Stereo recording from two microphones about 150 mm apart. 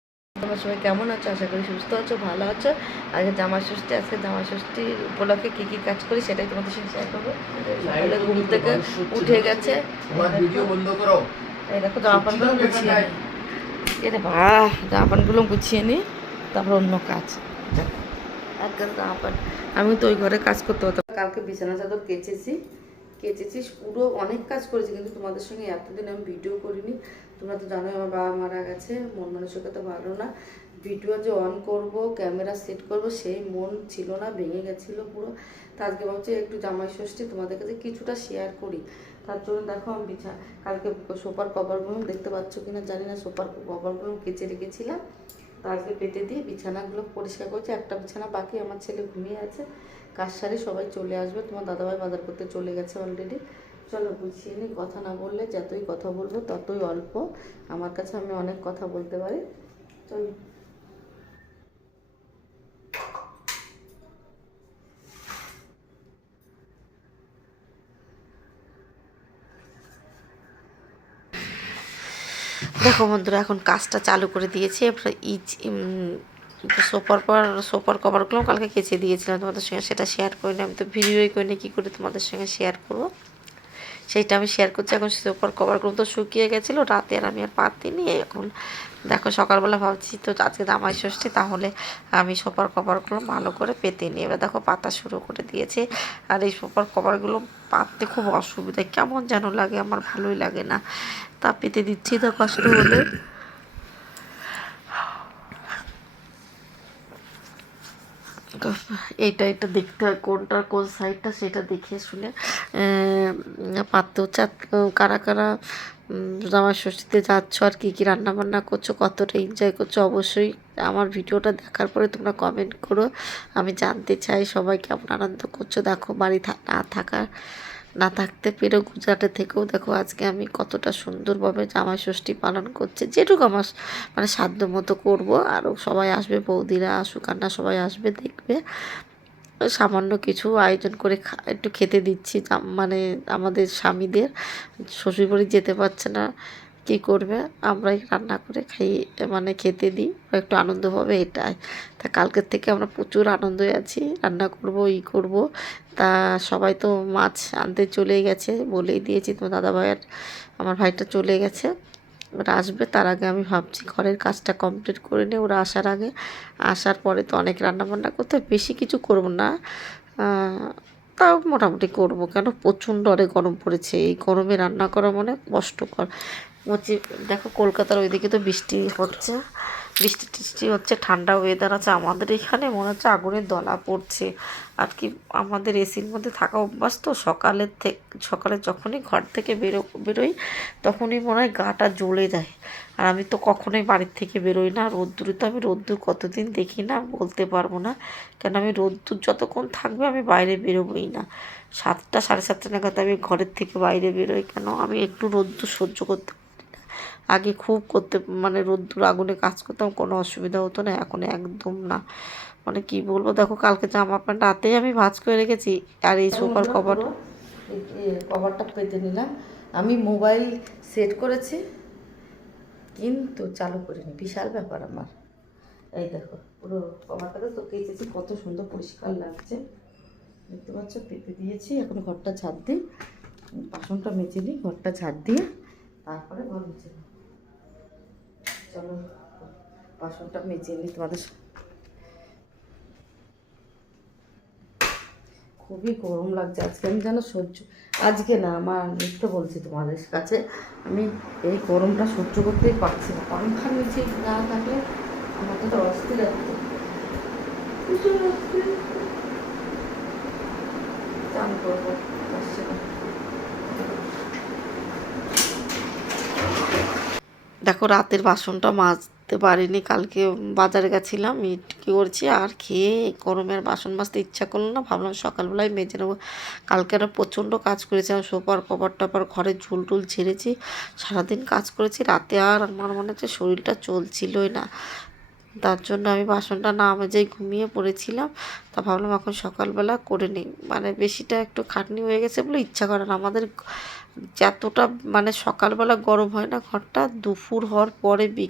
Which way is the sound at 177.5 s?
5° left (ahead or behind).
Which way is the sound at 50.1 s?
5° left (ahead or behind).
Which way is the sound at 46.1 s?
Centre (ahead or behind).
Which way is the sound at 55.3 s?
20° left (ahead or behind).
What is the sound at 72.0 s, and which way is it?
Speech, centre (ahead or behind).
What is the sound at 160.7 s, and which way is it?
A woman's voice, centre (ahead or behind).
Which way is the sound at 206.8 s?
15° left (ahead or behind).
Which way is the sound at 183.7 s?
15° left (ahead or behind).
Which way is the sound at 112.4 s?
5° right (ahead or behind).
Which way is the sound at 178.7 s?
20° left (ahead or behind).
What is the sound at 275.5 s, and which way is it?
Speech, centre (ahead or behind).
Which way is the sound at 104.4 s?
Centre (ahead or behind).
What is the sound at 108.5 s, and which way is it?
Speech, 5° left (ahead or behind).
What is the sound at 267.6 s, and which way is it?
A woman's voice, centre (ahead or behind).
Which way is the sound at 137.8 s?
Centre (ahead or behind).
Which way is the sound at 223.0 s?
5° left (ahead or behind).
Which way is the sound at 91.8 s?
5° left (ahead or behind).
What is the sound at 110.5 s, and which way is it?
Speech, 25° left (ahead or behind).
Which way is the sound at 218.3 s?
30° left (ahead or behind).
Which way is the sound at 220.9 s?
Centre (ahead or behind).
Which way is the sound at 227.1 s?
25° left (ahead or behind).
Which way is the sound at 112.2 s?
10° left (ahead or behind).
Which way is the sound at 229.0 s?
70° left (ahead or behind).